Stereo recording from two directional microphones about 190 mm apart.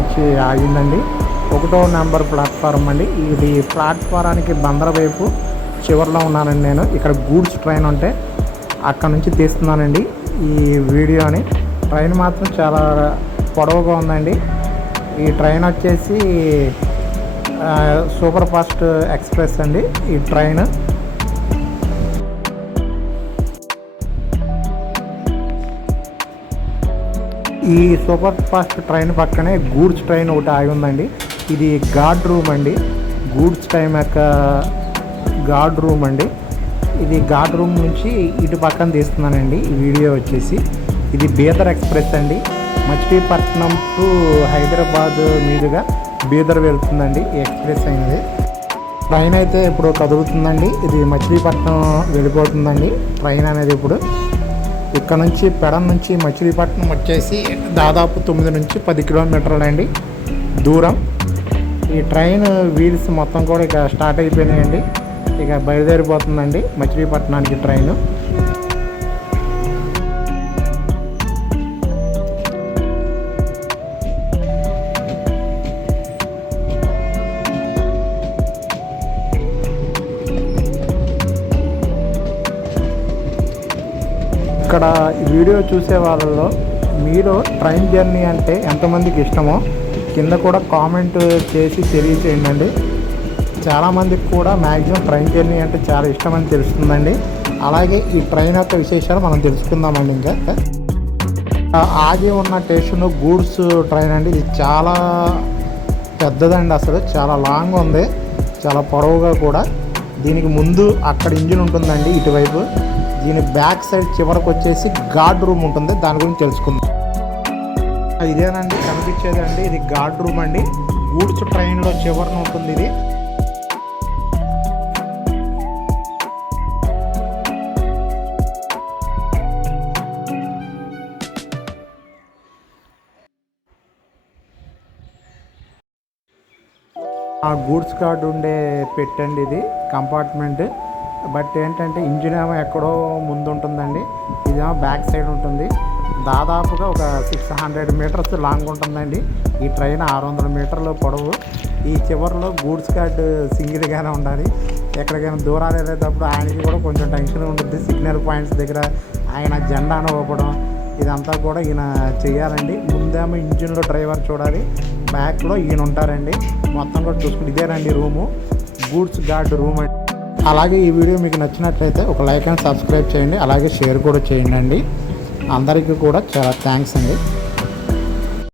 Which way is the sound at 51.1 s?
Centre (ahead or behind).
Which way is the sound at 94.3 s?
Centre (ahead or behind).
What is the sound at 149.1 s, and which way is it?
Speech, centre (ahead or behind).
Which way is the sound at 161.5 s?
15° left (ahead or behind).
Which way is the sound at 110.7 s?
15° left (ahead or behind).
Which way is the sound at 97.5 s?
20° left (ahead or behind).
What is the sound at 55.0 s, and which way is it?
Speech, 15° left (ahead or behind).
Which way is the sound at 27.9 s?
5° left (ahead or behind).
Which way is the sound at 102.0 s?
25° left (ahead or behind).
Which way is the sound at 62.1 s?
10° left (ahead or behind).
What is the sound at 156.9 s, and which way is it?
Music, 10° left (ahead or behind).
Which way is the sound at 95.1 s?
15° left (ahead or behind).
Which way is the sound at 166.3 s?
Centre (ahead or behind).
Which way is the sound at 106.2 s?
20° left (ahead or behind).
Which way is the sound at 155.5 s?
15° left (ahead or behind).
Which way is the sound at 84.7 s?
Centre (ahead or behind).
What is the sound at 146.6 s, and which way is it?
Speech, centre (ahead or behind).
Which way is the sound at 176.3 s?
Centre (ahead or behind).